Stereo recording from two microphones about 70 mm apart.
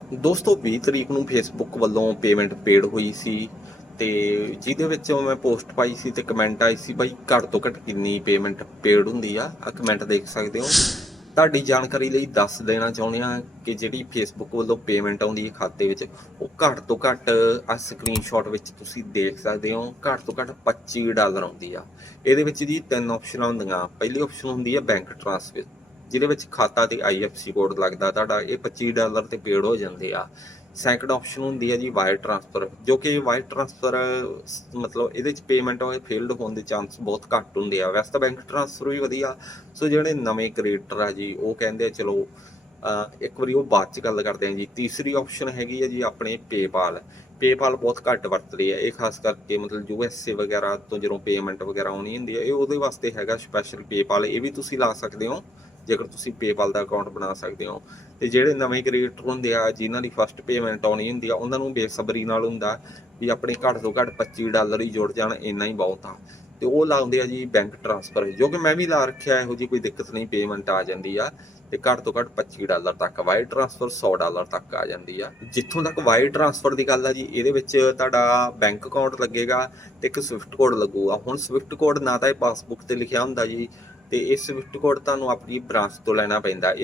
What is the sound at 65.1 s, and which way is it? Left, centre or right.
A man's voice, left.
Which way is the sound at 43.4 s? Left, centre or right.
Left.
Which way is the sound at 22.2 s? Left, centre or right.
Left.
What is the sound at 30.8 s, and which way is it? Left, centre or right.
Speech, left.